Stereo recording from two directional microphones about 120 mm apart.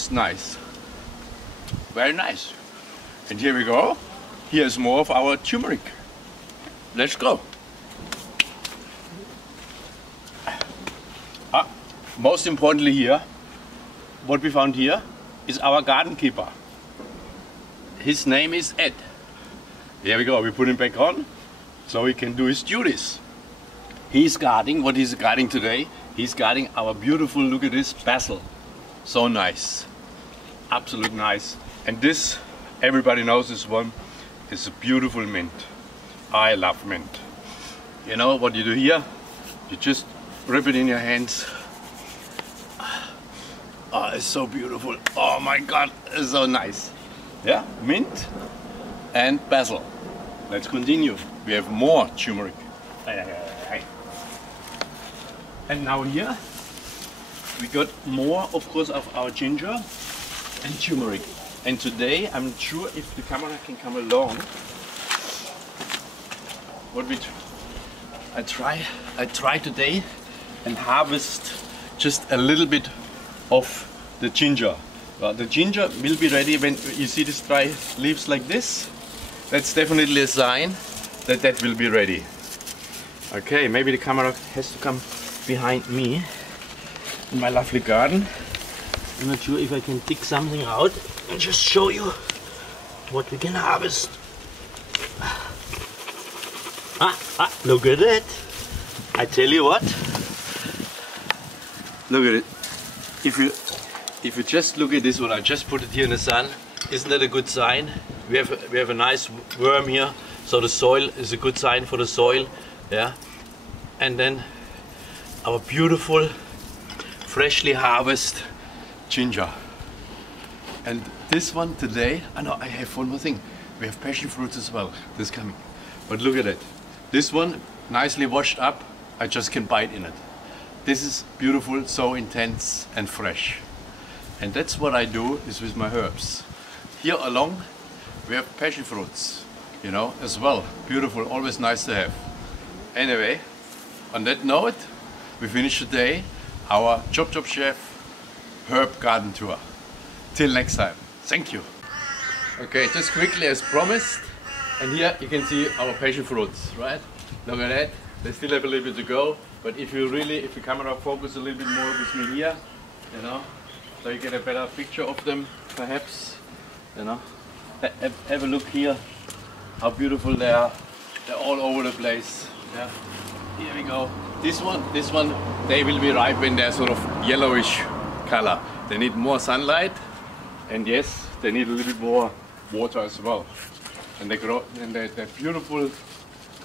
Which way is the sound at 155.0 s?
5° right (ahead or behind).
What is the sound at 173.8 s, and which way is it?
Speech, centre (ahead or behind).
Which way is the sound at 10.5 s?
Centre (ahead or behind).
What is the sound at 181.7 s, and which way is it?
Speech, 15° right (ahead or behind).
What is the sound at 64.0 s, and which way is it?
Speech, 15° right (ahead or behind).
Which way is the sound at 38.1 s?
5° right (ahead or behind).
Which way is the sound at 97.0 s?
5° left (ahead or behind).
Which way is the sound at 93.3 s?
5° left (ahead or behind).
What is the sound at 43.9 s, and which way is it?
Speech, 5° right (ahead or behind).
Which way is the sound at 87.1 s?
10° left (ahead or behind).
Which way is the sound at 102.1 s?
20° right (ahead or behind).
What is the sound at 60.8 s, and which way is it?
Speech, centre (ahead or behind).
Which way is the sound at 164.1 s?
Centre (ahead or behind).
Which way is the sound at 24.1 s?
5° right (ahead or behind).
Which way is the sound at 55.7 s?
5° left (ahead or behind).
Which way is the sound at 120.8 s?
5° right (ahead or behind).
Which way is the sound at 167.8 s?
Centre (ahead or behind).